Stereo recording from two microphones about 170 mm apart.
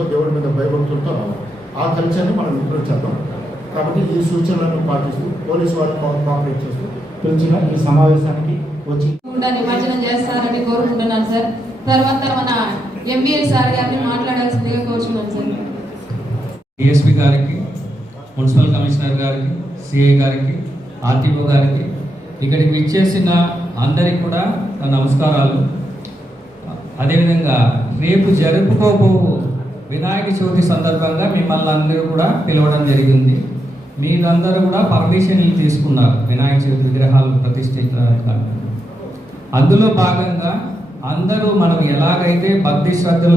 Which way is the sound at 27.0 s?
15° right (ahead or behind).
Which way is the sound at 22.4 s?
20° right (ahead or behind).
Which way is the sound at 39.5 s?
20° right (ahead or behind).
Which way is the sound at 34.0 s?
15° right (ahead or behind).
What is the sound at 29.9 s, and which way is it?
A man's voice, 15° right (ahead or behind).